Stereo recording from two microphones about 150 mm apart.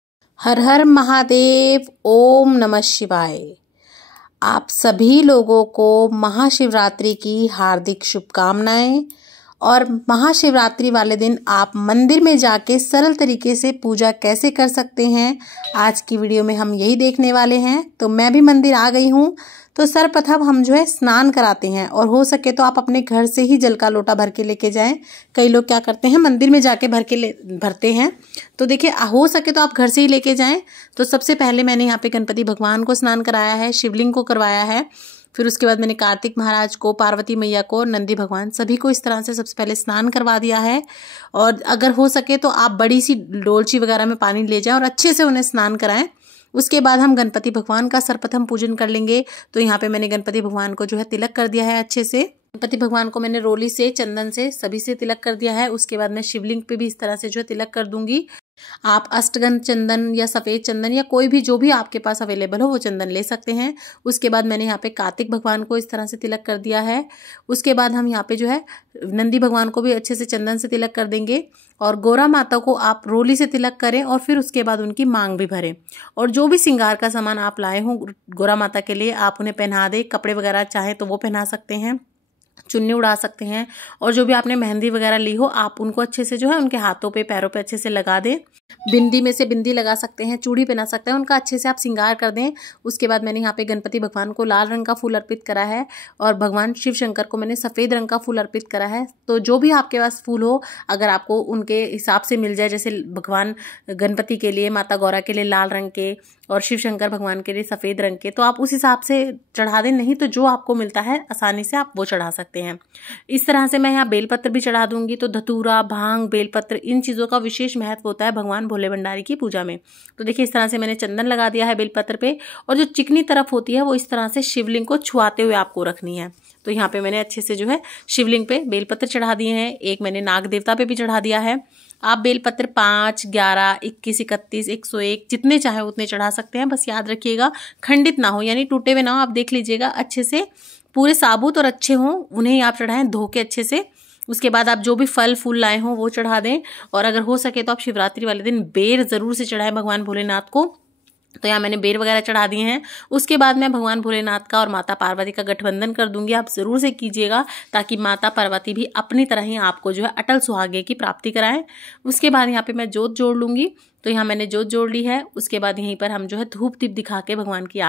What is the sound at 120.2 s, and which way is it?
A woman's voice, 10° left (ahead or behind).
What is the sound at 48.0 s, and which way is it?
A woman's voice, 20° left (ahead or behind).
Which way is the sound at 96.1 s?
20° left (ahead or behind).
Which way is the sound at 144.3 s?
5° left (ahead or behind).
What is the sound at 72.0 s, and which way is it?
Speech, 20° left (ahead or behind).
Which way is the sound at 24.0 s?
20° left (ahead or behind).